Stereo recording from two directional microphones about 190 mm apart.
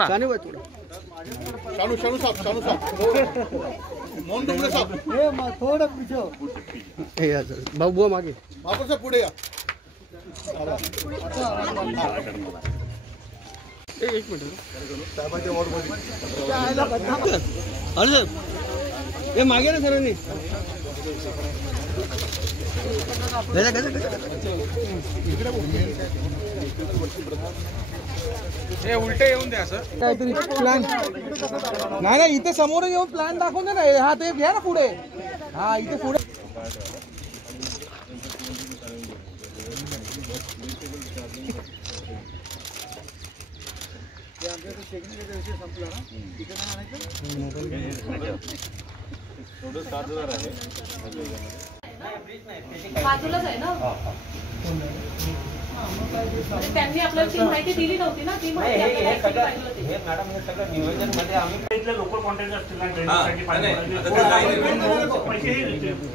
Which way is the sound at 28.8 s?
5° left (ahead or behind).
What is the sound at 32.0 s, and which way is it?
Speech, 35° right (ahead or behind).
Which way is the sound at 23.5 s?
25° left (ahead or behind).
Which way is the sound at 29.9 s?
25° right (ahead or behind).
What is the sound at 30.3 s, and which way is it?
Speech, 5° right (ahead or behind).